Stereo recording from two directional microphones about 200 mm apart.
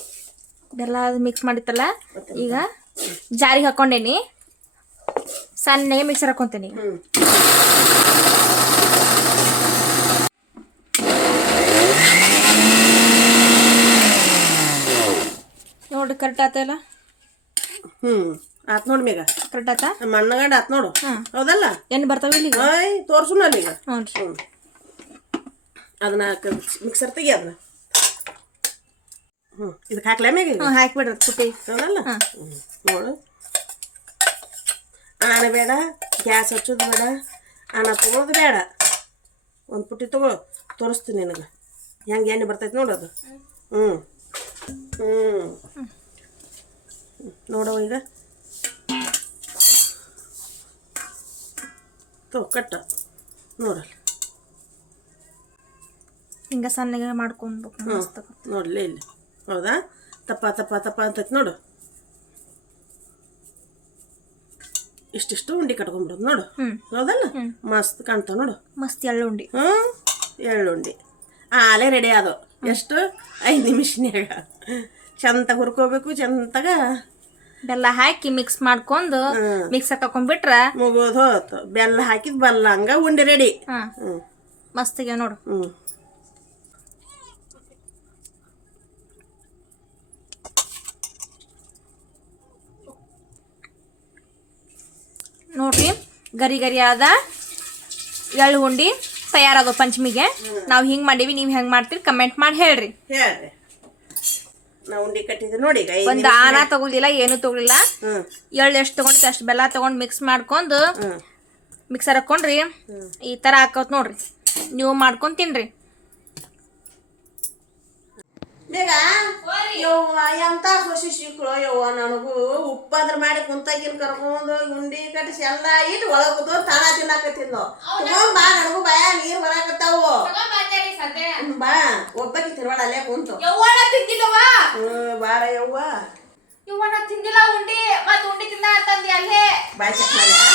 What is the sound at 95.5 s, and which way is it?
Speech, 10° right (ahead or behind).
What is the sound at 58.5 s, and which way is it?
Speech, 60° right (ahead or behind).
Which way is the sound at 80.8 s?
60° right (ahead or behind).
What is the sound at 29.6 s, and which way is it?
Speech, 65° right (ahead or behind).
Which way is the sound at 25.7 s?
60° right (ahead or behind).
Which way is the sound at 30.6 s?
15° right (ahead or behind).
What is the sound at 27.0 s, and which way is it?
Speech, 60° right (ahead or behind).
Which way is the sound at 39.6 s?
60° right (ahead or behind).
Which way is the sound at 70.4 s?
60° right (ahead or behind).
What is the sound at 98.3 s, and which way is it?
Speech, 10° right (ahead or behind).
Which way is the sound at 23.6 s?
20° right (ahead or behind).